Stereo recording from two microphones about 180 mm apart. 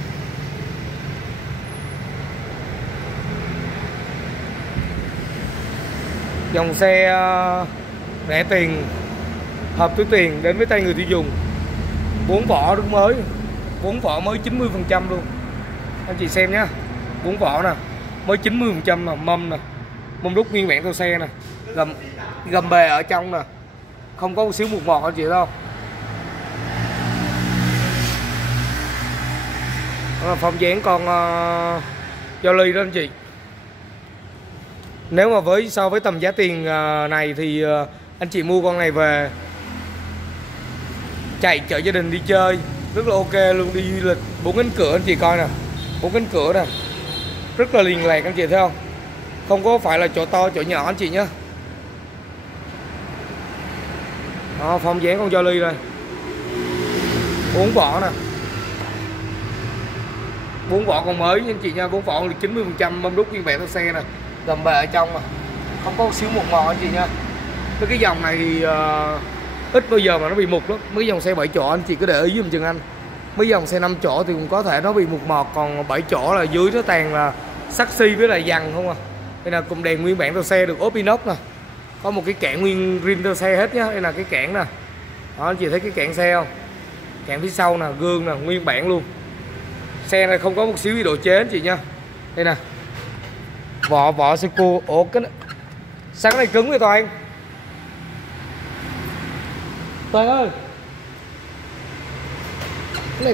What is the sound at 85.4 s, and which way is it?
Speech, 10° left (ahead or behind).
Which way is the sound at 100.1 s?
30° right (ahead or behind).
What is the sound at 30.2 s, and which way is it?
A man's voice, 5° left (ahead or behind).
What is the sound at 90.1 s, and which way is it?
Speech, 5° left (ahead or behind).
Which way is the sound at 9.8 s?
5° right (ahead or behind).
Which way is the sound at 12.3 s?
5° right (ahead or behind).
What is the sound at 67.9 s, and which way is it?
Speech, 10° left (ahead or behind).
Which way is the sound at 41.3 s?
Centre (ahead or behind).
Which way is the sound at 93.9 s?
Centre (ahead or behind).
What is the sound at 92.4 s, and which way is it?
Speech, 20° left (ahead or behind).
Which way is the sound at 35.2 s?
Centre (ahead or behind).